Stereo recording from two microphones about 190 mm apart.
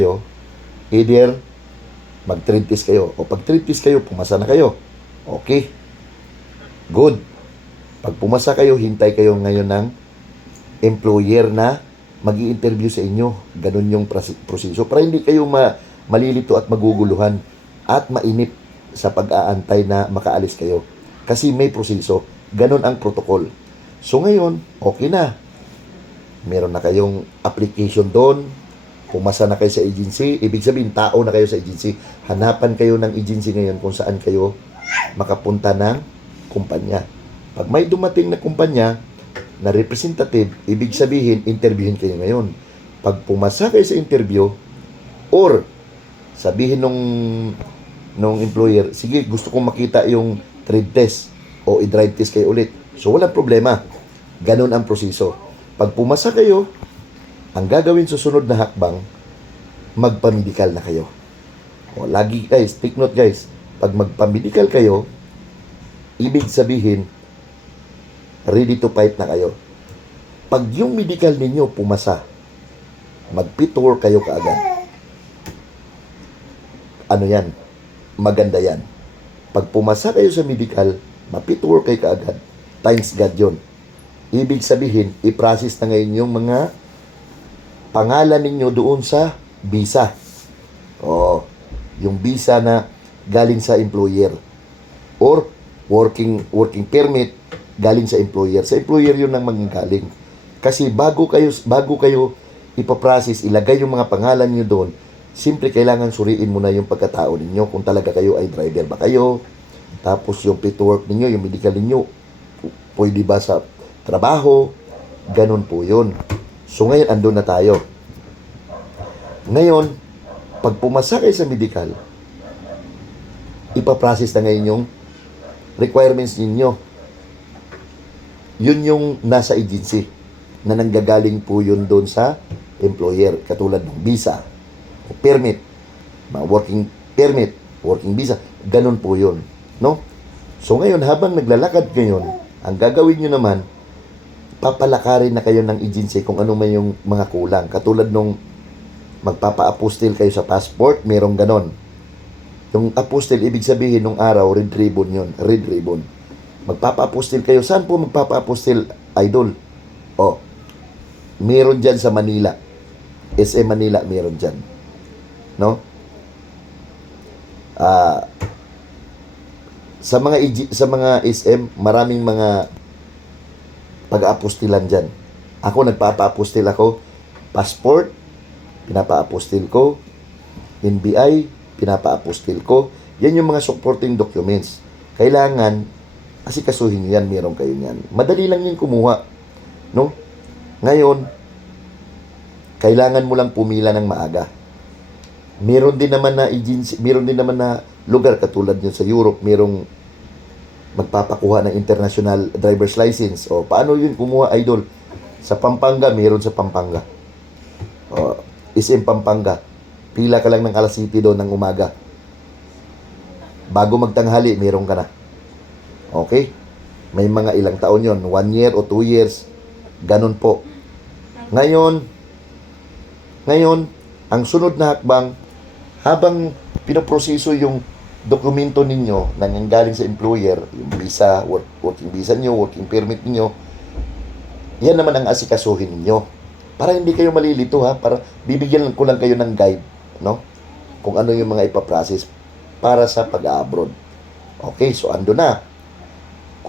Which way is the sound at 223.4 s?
15° right (ahead or behind).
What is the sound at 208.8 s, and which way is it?
Speech, 15° right (ahead or behind).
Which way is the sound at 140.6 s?
15° right (ahead or behind).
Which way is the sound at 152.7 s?
15° right (ahead or behind).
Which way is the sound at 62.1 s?
15° right (ahead or behind).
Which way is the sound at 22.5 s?
15° right (ahead or behind).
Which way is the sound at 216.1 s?
15° right (ahead or behind).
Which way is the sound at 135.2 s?
15° right (ahead or behind).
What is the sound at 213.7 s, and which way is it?
Speech, 15° right (ahead or behind).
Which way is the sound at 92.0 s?
15° right (ahead or behind).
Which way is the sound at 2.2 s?
15° right (ahead or behind).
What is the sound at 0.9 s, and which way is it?
Speech, 35° right (ahead or behind).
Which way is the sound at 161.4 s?
15° right (ahead or behind).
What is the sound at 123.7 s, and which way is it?
Speech, 15° right (ahead or behind).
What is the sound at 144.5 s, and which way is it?
Speech, 15° right (ahead or behind).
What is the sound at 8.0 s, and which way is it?
Speech, 10° right (ahead or behind).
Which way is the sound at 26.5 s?
10° right (ahead or behind).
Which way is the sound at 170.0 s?
15° right (ahead or behind).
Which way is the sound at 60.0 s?
20° right (ahead or behind).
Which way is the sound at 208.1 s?
10° right (ahead or behind).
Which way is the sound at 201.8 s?
15° right (ahead or behind).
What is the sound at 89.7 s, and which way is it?
Speech, 15° right (ahead or behind).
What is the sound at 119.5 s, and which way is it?
Speech, 15° right (ahead or behind).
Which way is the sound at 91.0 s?
15° right (ahead or behind).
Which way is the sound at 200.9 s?
15° right (ahead or behind).